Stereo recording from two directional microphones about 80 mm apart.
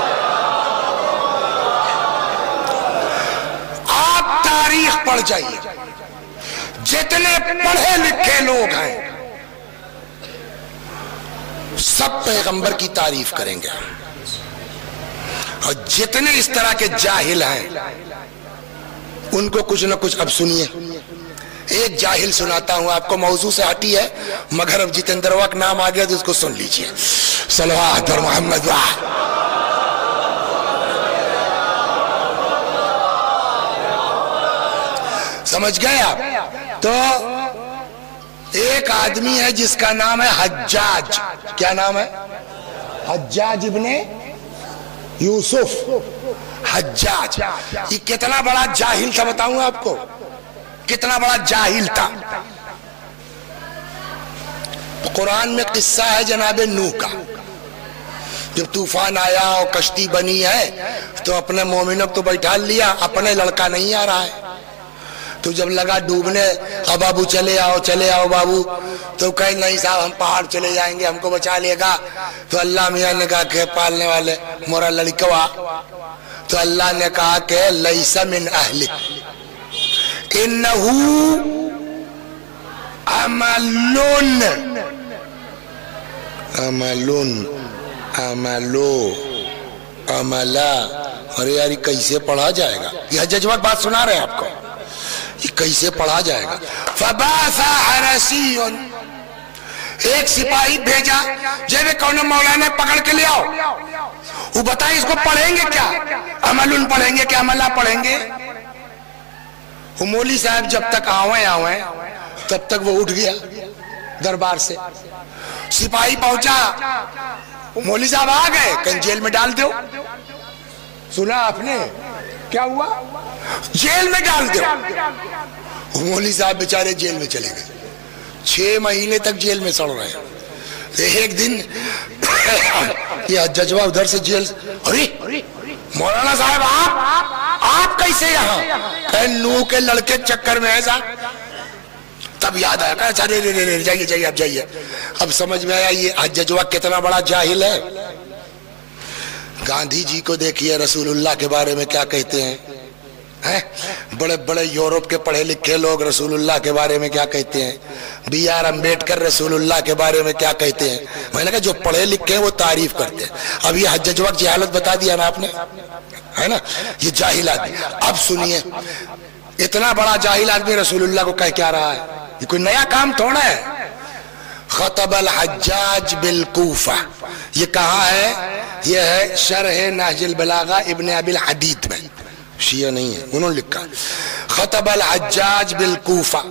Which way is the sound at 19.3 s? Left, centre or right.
Centre.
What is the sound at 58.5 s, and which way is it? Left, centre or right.
Speech, centre.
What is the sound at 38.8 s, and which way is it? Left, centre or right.
Speech, centre.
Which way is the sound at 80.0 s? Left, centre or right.
Centre.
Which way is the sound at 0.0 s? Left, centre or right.
Right.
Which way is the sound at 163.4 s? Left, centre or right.
Centre.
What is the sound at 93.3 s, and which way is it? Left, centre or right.
A man's voice, centre.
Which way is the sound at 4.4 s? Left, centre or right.
Centre.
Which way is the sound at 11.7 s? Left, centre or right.
Centre.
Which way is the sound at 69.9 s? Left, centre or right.
Centre.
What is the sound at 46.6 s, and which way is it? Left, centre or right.
Speech, centre.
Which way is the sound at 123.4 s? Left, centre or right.
Centre.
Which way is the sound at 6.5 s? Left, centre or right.
Centre.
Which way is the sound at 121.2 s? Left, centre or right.
Right.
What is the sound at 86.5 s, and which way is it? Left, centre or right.
A man's voice, centre.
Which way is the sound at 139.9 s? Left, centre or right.
Centre.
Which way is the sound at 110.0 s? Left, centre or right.
Centre.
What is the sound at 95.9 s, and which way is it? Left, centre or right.
A man's voice, centre.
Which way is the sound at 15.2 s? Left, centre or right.
Centre.